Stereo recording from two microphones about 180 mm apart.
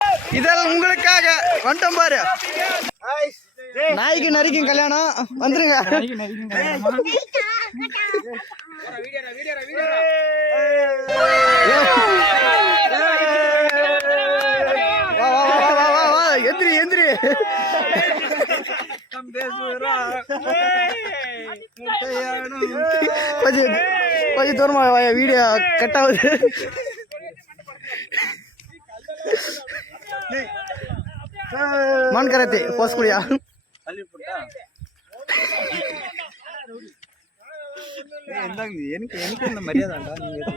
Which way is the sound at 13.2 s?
5° right (ahead or behind).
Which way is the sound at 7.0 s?
65° left (ahead or behind).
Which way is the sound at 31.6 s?
20° right (ahead or behind).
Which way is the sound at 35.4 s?
20° left (ahead or behind).